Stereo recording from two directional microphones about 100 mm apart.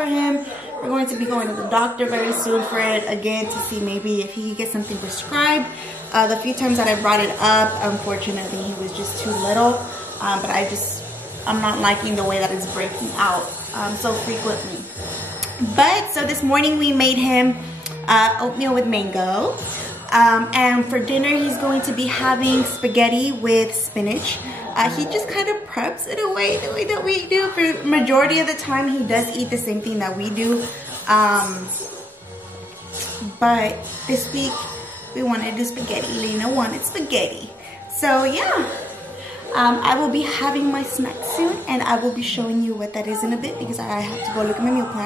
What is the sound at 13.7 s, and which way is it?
A woman's voice, 15° left (ahead or behind).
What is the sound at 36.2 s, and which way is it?
A woman's voice, 15° left (ahead or behind).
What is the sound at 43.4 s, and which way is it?
A woman's voice, 5° right (ahead or behind).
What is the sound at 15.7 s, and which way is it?
A woman's voice, 5° right (ahead or behind).